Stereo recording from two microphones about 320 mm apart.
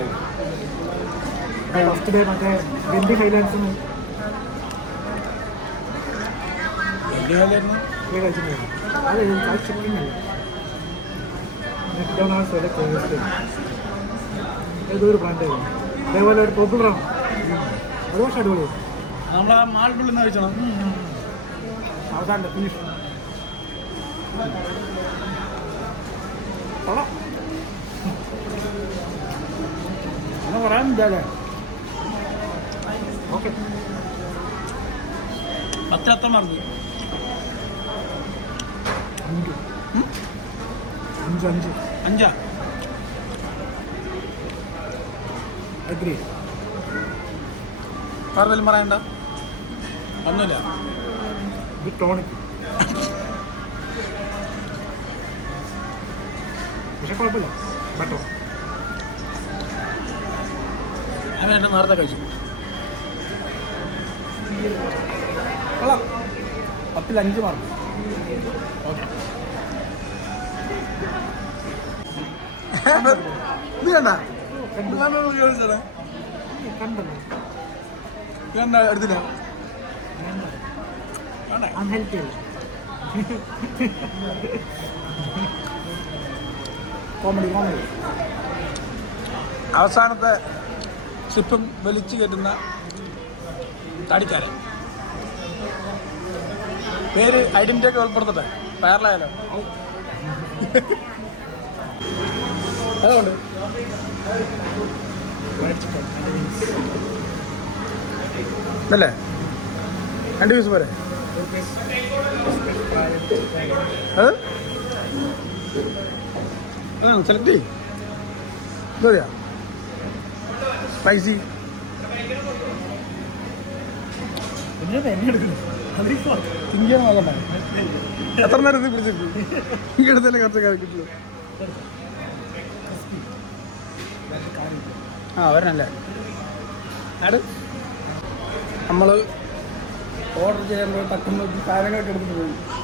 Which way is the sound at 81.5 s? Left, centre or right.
Centre.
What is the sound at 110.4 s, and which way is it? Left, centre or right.
A man's voice, centre.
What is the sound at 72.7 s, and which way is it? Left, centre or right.
A woman's voice, centre.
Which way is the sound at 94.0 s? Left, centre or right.
Centre.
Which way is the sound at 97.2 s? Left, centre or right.
Centre.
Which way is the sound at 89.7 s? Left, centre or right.
Centre.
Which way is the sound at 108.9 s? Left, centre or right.
Centre.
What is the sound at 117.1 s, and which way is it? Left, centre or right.
Speech, centre.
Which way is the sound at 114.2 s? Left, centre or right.
Centre.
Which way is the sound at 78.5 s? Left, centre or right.
Centre.